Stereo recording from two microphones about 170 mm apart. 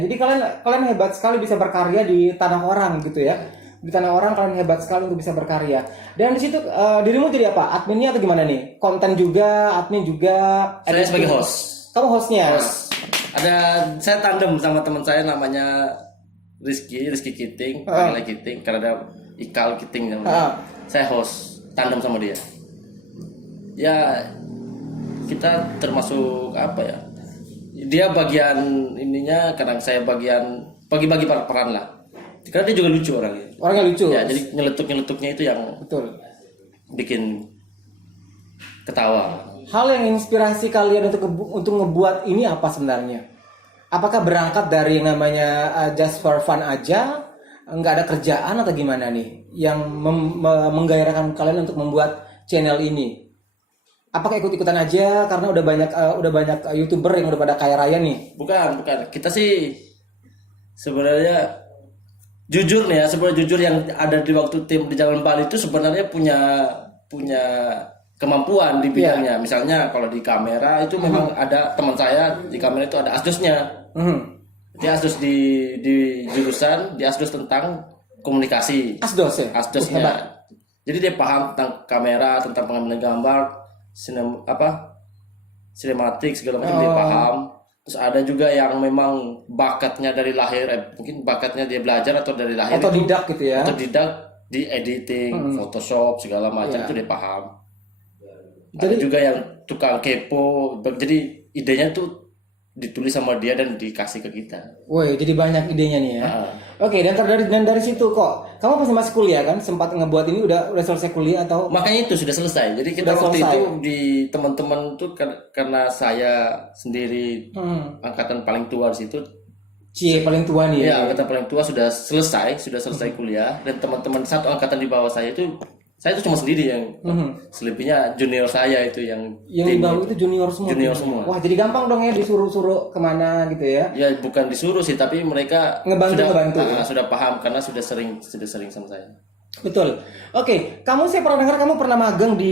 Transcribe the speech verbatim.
Jadi kalian kalian hebat sekali bisa berkarya di tanah orang gitu ya. Di tanah orang kalian hebat sekali untuk bisa berkarya. Dan di situ uh, dirimu jadi apa? Adminnya atau gimana nih? Konten juga, admin juga. Saya sebagai host. Kamu hostnya? Host. Ada saya tandem sama teman saya namanya Rizky, Rizky Kiting, uh. Panggilnya Kiting, karena ada Ikal Kiting namanya. Uh. Saya host, tandem sama dia. Ya kita termasuk apa ya? Dia bagian ininya, kadang saya bagian bagi-bagi peran lah. Karena dia juga lucu orangnya. Orangnya lucu. Ya, jadi nyeletuk-nyeletuknya itu yang betul bikin ketawa. Hal yang inspirasi kalian untuk untuk ngebuat ini apa sebenarnya? Apakah berangkat dari yang namanya uh, just for fun aja, nggak ada kerjaan atau gimana nih yang mem- menggairahkan kalian untuk membuat channel ini? Apakah ikut-ikutan aja karena udah banyak uh, udah banyak uh, YouTuber yang udah pada kaya raya nih? Bukan, bukan. Kita sih sebenarnya jujur nih ya, sebenarnya jujur yang ada di waktu tim di Jalan Bali itu sebenarnya punya punya kemampuan di bidangnya. Yeah. Misalnya kalau di kamera itu memang mm-hmm. ada teman saya di kamera itu ada asdosnya. Mm-hmm. Dia asdos di di jurusan, dia asdos tentang komunikasi. Asdos ya? Asdosnya. Uh, Jadi dia paham tentang kamera, tentang pengambilan gambar, sinem apa? sinematik segala macam oh. dia paham. Terus ada juga yang memang bakatnya dari lahir, eh, mungkin bakatnya dia belajar atau dari lahir atau didak gitu ya. Atau didak di editing, hmm. Photoshop segala macam yeah. itu dia paham. Jadi ada juga yang tukang kepo, jadi idenya tuh ditulis sama dia dan dikasih ke kita. Woi, jadi banyak idenya nih ya. Uh. Oke, dan dari dan dari situ kok kamu pasti masih kuliah kan? Sempat ngebuat ini udah udah selesai kuliah atau? Makanya itu sudah selesai. Jadi kita sudah waktu selesai. Itu di teman-teman tuh karena saya sendiri hmm. angkatan paling tua di situ. Cie paling tua nih. Iya, ya, angkatan paling tua sudah selesai, sudah selesai hmm. kuliah dan teman-teman satu angkatan di bawah saya itu saya itu cuma sendiri yang mm-hmm. selebihnya junior saya itu yang yang di bawah itu junior semua. Junior semua. Wah, jadi gampang dong ya disuruh-suruh kemana gitu ya? Ya bukan disuruh sih, tapi mereka ngebantu sudah, ngebantu. Uh, sudah paham karena sudah sering sudah sering sama saya. Betul. Oke, okay. Kamu saya pernah dengar kamu pernah magang di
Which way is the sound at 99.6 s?
55° left (ahead or behind).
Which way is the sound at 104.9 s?
30° right (ahead or behind).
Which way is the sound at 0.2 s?
35° right (ahead or behind).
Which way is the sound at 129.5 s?
35° right (ahead or behind).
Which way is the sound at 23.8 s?
60° left (ahead or behind).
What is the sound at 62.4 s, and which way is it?
A man's voice, 60° left (ahead or behind).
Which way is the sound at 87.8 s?
55° left (ahead or behind).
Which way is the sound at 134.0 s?
55° left (ahead or behind).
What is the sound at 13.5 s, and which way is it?
Speech, 60° left (ahead or behind).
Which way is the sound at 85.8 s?
60° left (ahead or behind).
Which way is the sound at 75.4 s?
65° left (ahead or behind).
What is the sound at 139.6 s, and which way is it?
A woman's voice, 40° right (ahead or behind).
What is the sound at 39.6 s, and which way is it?
Speech, 25° right (ahead or behind).